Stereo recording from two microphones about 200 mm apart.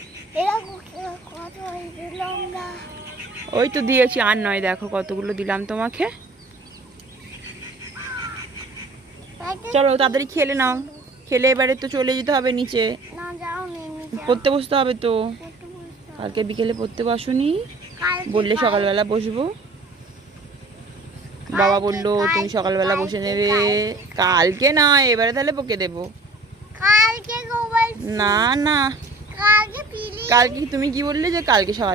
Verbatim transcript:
ওই তো দিয়েছি, আর নয়, দেখো কতগুলো দিলাম তোমাকে। চলো তাড়াতাড়ি খেলে নাও, খেলে এবারে তো চলে যেতে হবে নিচে, পড়তে বসতে হবে তো। কালকে বিকেলে পড়তে বসোনি, বললে সকালবেলা বসবো, বাবা বললো তুমি সকালবেলা বসে নেবে। কালকে নয়, এবারে তাহলে বকে দেবো। না না, কালকে তুমি কি বললে যে কালকে সকাল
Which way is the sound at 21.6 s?
20° right (ahead or behind).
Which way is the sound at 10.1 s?
15° right (ahead or behind).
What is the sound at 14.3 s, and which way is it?
Speech, 25° right (ahead or behind).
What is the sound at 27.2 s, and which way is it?
Child singing, 5° right (ahead or behind).